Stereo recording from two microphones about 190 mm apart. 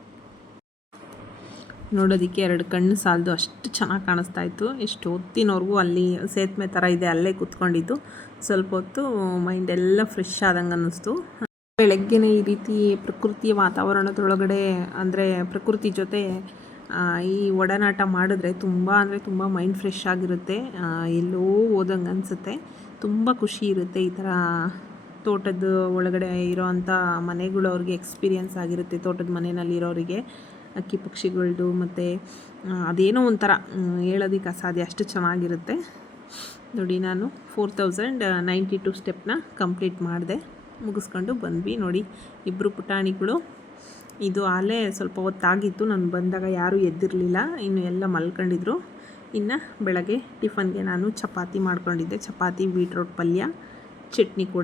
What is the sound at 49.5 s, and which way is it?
Speech, 15° left (ahead or behind).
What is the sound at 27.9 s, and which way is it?
Speech, 40° left (ahead or behind).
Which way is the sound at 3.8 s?
30° left (ahead or behind).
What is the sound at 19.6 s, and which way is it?
Speech, 35° left (ahead or behind).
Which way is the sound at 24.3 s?
15° left (ahead or behind).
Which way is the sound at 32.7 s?
30° left (ahead or behind).